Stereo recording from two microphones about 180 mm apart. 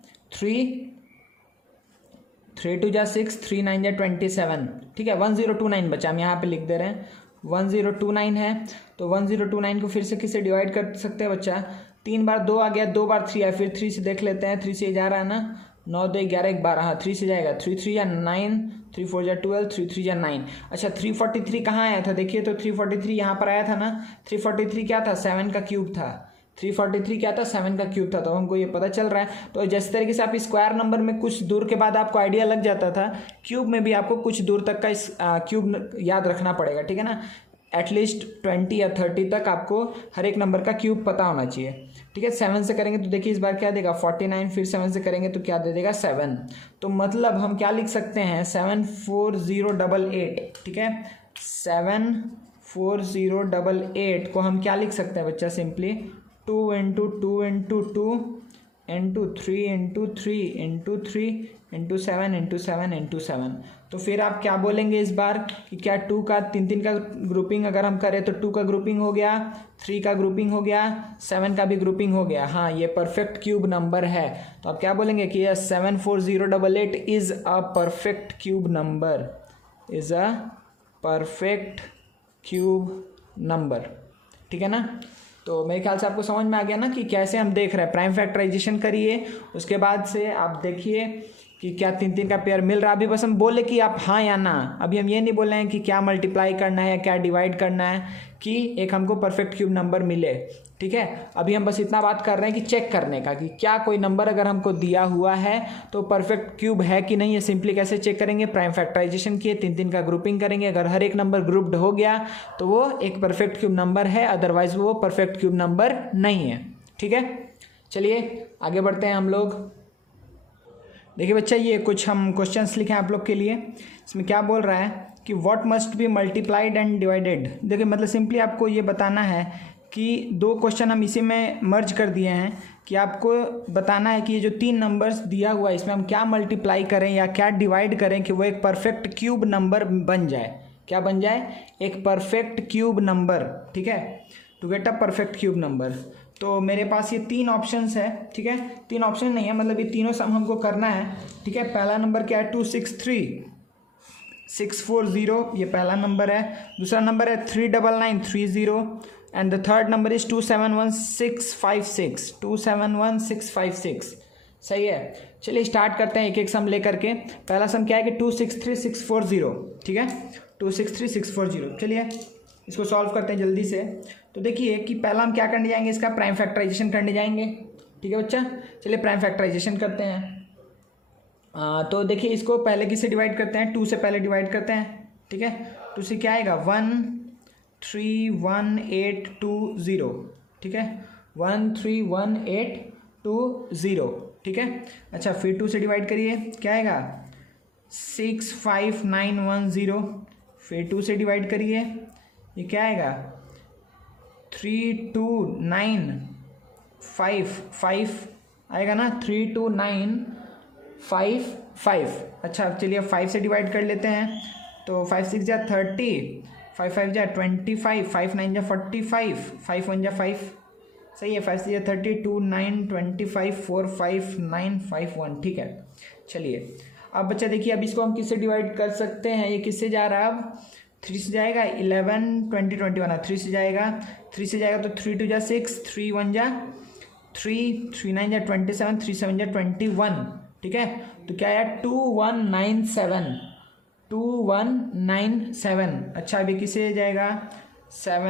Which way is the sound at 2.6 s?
35° left (ahead or behind).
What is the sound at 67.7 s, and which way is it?
Speech, 35° left (ahead or behind).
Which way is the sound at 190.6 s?
45° left (ahead or behind).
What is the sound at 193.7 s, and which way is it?
A man's voice, 40° left (ahead or behind).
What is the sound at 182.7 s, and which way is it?
Music, 50° left (ahead or behind).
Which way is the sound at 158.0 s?
40° left (ahead or behind).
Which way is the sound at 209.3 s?
25° left (ahead or behind).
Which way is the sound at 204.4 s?
50° left (ahead or behind).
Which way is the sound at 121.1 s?
45° left (ahead or behind).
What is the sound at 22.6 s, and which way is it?
A woman's voice, 35° left (ahead or behind).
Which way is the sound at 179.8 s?
30° left (ahead or behind).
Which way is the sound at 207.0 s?
45° left (ahead or behind).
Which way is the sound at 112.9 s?
40° left (ahead or behind).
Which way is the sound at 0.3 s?
30° left (ahead or behind).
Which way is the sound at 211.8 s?
40° left (ahead or behind).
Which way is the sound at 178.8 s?
45° left (ahead or behind).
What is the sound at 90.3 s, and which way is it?
Speech, 35° left (ahead or behind).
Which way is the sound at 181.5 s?
30° left (ahead or behind).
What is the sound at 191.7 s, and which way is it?
Speech, 25° left (ahead or behind).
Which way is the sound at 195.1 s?
50° left (ahead or behind).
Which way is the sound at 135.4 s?
35° left (ahead or behind).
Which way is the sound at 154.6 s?
50° left (ahead or behind).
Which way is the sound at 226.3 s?
50° left (ahead or behind).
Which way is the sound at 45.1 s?
35° left (ahead or behind).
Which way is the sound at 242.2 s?
30° left (ahead or behind).